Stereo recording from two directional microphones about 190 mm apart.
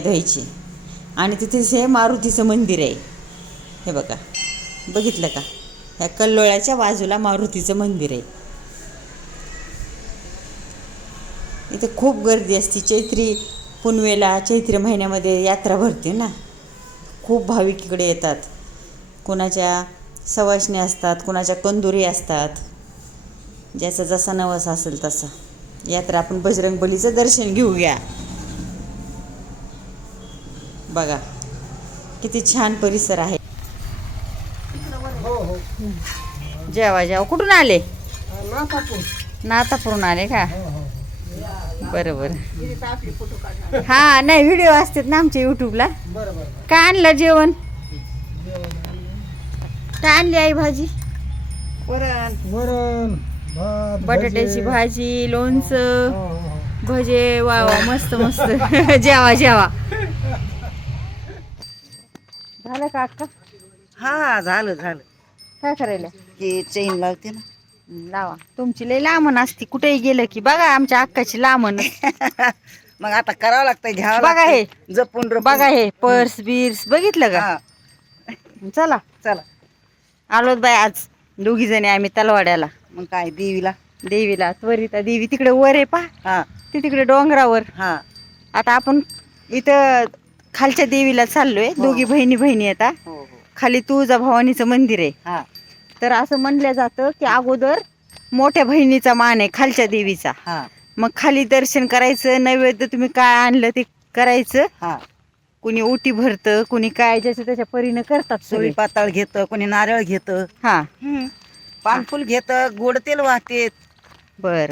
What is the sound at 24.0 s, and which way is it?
A woman's voice, 25° right (ahead or behind).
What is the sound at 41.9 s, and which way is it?
Speech, 5° right (ahead or behind).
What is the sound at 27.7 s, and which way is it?
Speech, 40° right (ahead or behind).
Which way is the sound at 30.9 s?
25° right (ahead or behind).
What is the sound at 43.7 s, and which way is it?
A woman's voice, 5° right (ahead or behind).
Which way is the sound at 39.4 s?
5° right (ahead or behind).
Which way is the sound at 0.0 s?
25° right (ahead or behind).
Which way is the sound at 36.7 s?
5° right (ahead or behind).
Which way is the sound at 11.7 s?
20° right (ahead or behind).